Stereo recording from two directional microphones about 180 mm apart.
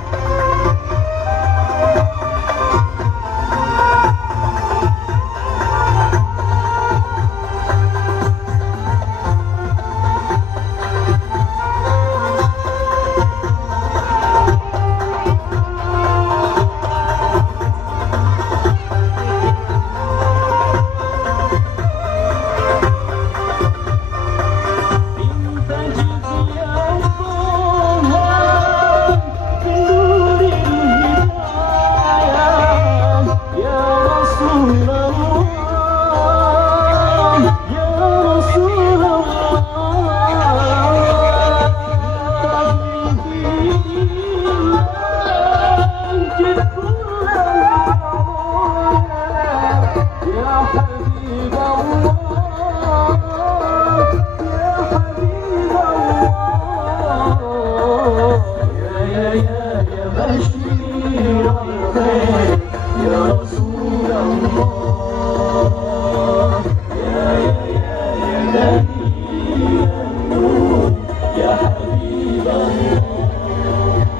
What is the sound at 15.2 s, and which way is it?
Music, 15° right (ahead or behind).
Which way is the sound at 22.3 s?
20° right (ahead or behind).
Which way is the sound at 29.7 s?
45° right (ahead or behind).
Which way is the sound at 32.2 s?
15° right (ahead or behind).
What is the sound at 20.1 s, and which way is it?
Music, 20° right (ahead or behind).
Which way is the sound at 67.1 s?
15° left (ahead or behind).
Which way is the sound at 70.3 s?
30° left (ahead or behind).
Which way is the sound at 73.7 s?
50° left (ahead or behind).